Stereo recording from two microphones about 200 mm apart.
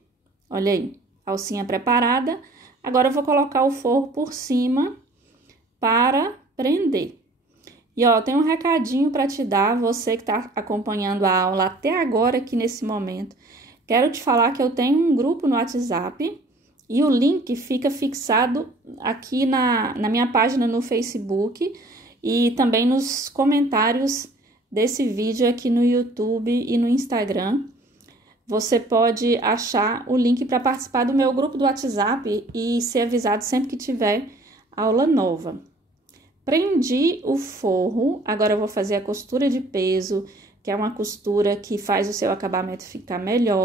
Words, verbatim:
Olha aí, alcinha preparada. Agora, eu vou colocar o forro por cima para prender. E, ó, tem um recadinho para te dar, você que tá acompanhando a aula até agora aqui nesse momento. Quero te falar que eu tenho um grupo no WhatsApp e o link fica fixado aqui na, na minha página no Facebook e também nos comentários desse vídeo aqui no YouTube e no Instagram. Você pode achar o link para participar do meu grupo do WhatsApp e ser avisado sempre que tiver aula nova. Prendi o forro, agora eu vou fazer a costura de peso, que é uma costura que faz o seu acabamento ficar melhor.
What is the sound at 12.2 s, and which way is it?
A woman's voice, 50° right (ahead or behind).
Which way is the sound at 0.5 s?
15° right (ahead or behind).